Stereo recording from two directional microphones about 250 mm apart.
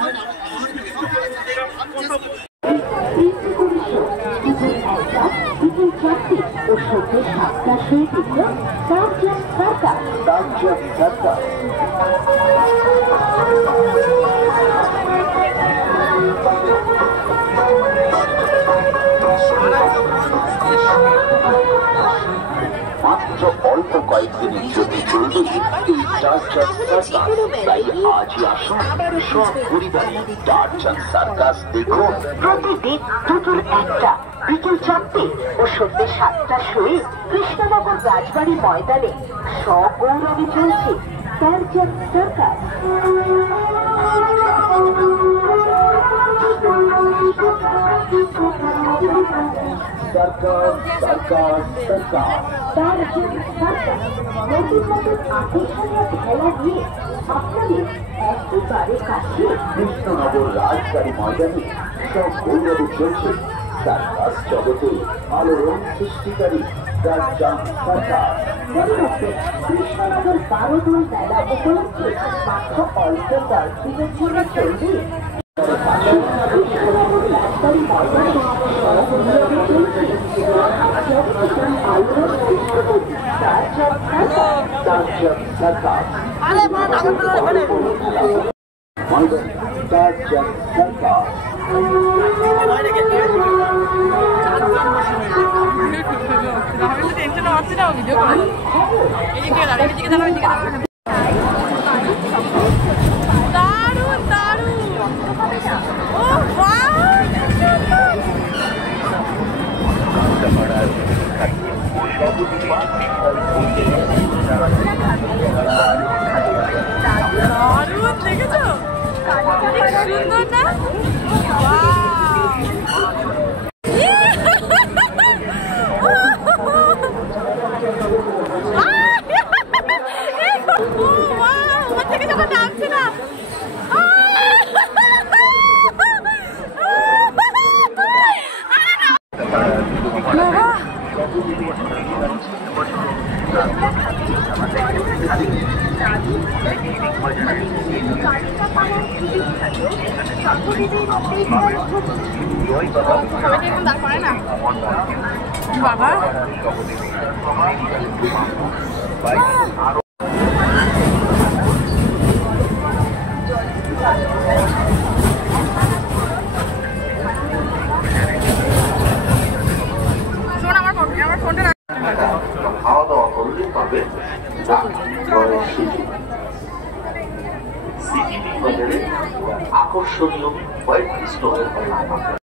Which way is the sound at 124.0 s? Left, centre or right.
Centre.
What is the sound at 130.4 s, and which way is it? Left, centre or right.
Chatter, centre.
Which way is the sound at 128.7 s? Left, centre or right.
Centre.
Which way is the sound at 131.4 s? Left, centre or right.
Centre.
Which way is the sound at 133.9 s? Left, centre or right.
Centre.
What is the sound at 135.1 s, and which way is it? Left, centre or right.
Music, centre.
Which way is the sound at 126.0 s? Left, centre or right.
Centre.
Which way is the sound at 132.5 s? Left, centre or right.
Centre.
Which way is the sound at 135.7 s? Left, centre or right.
Centre.